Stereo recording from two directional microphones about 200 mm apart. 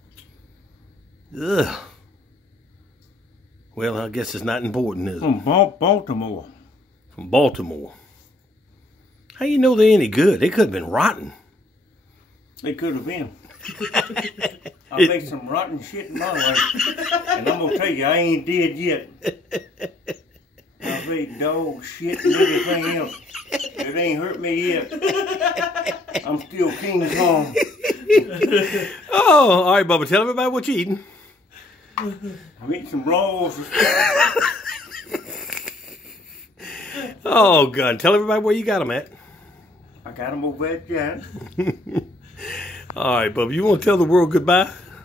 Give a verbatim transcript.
Ugh. Well, I guess it's not important, is it? From Baltimore. From Baltimore. How you know they're any good? They could have been rotten. They could have been. I made some rotten shit in my life. And I'm going to tell you, I ain't dead yet. I made dog shit and everything else. It ain't hurt me yet. I'm still King Kong. Oh, all right, Bubba. Tell everybody what you're eating. I'm eating some rolls. Oh, God. Tell everybody where you got them at. I got them over at Jack. All right, Bubba. You want to tell the world goodbye?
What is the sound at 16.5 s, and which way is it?
Speech, centre (ahead or behind).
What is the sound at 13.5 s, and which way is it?
Speech, 5° left (ahead or behind).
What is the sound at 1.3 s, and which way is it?
Speech, centre (ahead or behind).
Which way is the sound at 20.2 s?
40° left (ahead or behind).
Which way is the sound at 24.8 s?
Centre (ahead or behind).